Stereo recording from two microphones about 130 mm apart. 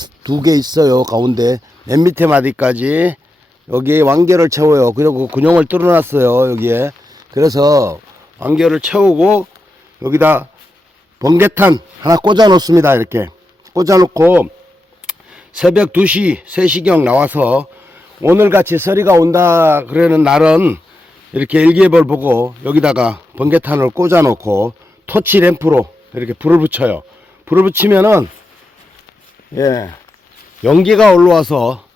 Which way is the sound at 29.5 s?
25° left (ahead or behind).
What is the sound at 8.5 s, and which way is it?
Speech, centre (ahead or behind).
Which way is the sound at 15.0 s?
5° right (ahead or behind).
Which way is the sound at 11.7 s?
30° right (ahead or behind).